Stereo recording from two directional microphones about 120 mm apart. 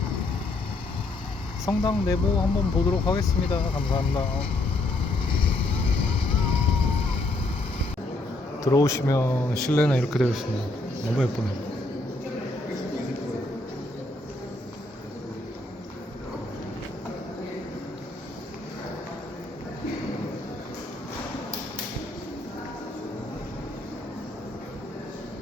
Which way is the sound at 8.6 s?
25° left (ahead or behind).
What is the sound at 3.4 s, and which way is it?
Speech, 45° left (ahead or behind).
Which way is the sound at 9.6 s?
10° left (ahead or behind).